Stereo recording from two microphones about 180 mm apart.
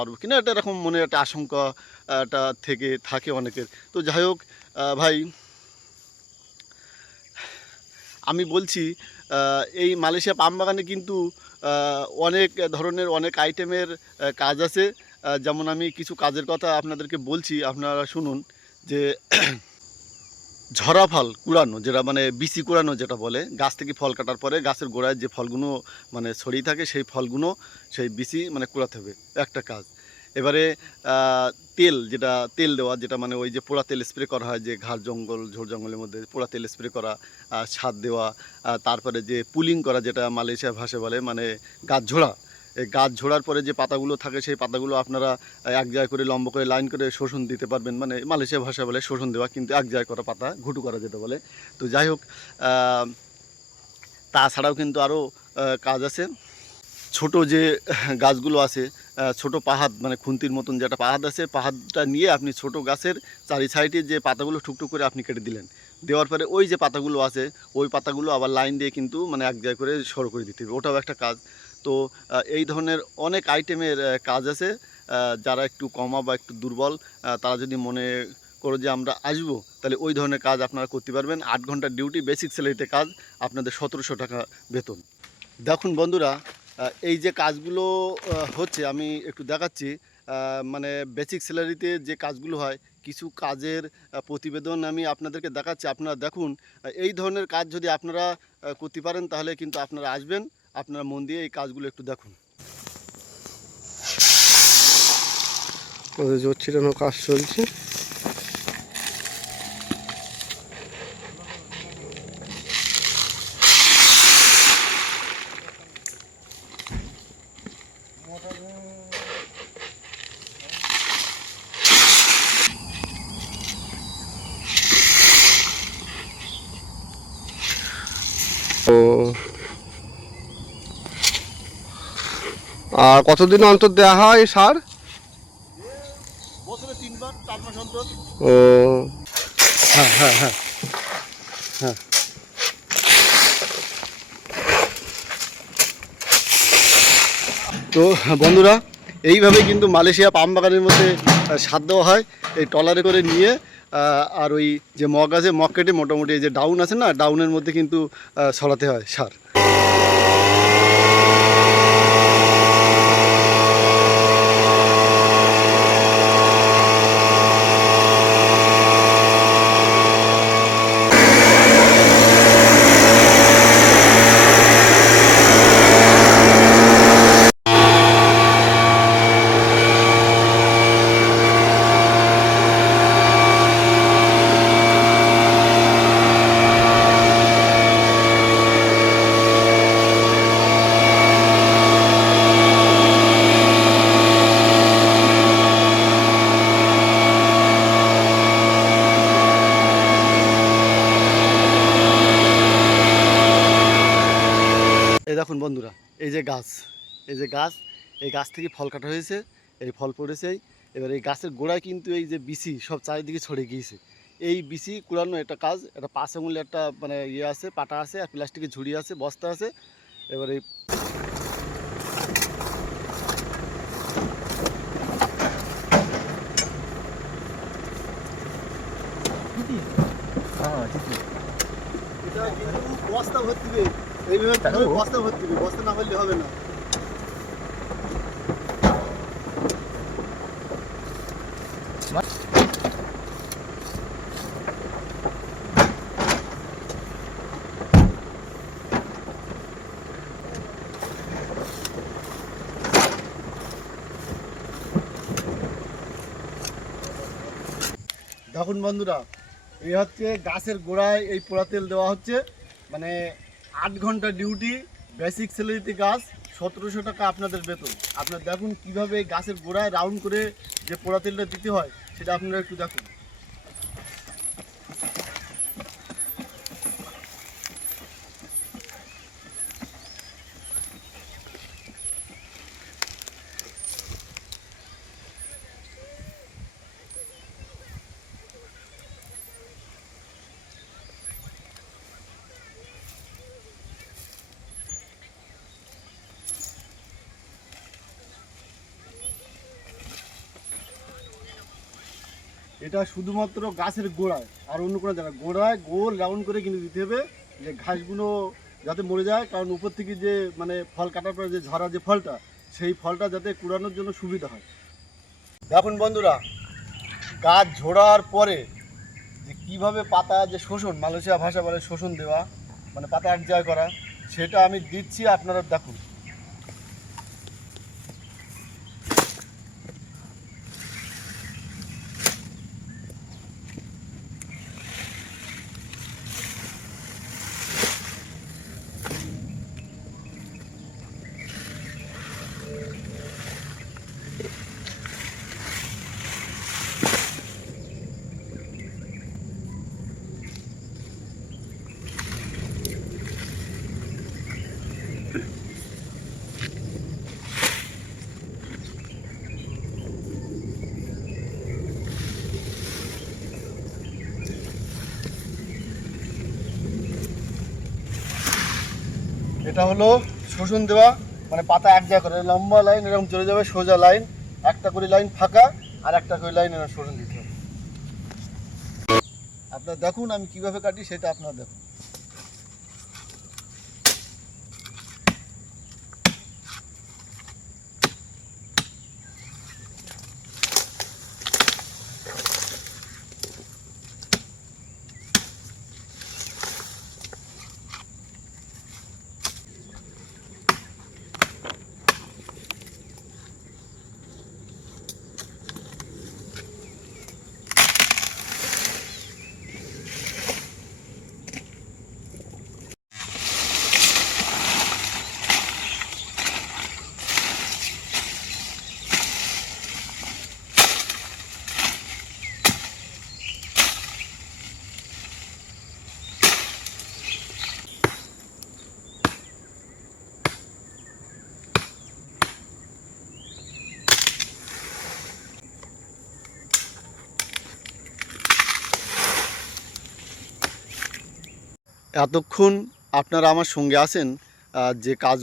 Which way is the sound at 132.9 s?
Centre (ahead or behind).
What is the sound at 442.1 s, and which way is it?
Speech, centre (ahead or behind).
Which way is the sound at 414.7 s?
20° left (ahead or behind).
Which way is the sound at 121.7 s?
Centre (ahead or behind).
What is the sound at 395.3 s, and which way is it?
Chop, centre (ahead or behind).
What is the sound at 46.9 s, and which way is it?
Speech, 15° left (ahead or behind).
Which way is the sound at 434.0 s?
5° left (ahead or behind).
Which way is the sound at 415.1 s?
5° left (ahead or behind).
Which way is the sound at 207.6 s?
5° left (ahead or behind).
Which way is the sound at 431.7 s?
5° left (ahead or behind).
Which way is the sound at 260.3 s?
Centre (ahead or behind).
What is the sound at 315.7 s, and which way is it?
Speech, centre (ahead or behind).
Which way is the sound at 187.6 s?
5° right (ahead or behind).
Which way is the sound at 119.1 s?
Centre (ahead or behind).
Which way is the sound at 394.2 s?
20° left (ahead or behind).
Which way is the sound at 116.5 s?
5° right (ahead or behind).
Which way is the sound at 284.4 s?
10° left (ahead or behind).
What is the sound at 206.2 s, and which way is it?
Speech, centre (ahead or behind).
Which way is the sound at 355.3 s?
10° right (ahead or behind).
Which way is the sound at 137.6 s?
Centre (ahead or behind).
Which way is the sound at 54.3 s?
5° left (ahead or behind).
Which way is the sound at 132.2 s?
15° right (ahead or behind).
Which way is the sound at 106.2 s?
10° right (ahead or behind).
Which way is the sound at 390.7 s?
15° left (ahead or behind).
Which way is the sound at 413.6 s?
5° right (ahead or behind).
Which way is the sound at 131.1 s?
Centre (ahead or behind).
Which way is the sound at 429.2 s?
5° left (ahead or behind).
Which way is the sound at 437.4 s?
Centre (ahead or behind).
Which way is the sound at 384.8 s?
Centre (ahead or behind).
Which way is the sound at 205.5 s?
15° left (ahead or behind).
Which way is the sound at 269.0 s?
Centre (ahead or behind).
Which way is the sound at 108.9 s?
5° left (ahead or behind).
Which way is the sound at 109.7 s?
5° left (ahead or behind).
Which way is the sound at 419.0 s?
5° right (ahead or behind).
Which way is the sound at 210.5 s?
15° left (ahead or behind).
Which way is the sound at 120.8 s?
5° left (ahead or behind).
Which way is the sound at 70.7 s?
5° left (ahead or behind).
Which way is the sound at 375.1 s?
5° left (ahead or behind).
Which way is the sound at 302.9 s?
5° right (ahead or behind).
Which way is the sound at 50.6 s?
25° left (ahead or behind).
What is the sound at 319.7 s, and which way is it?
Speech, 5° left (ahead or behind).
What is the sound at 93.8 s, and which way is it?
Speech, 5° left (ahead or behind).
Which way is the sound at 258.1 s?
25° left (ahead or behind).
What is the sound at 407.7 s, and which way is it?
Crushing, 15° left (ahead or behind).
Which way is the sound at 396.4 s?
15° left (ahead or behind).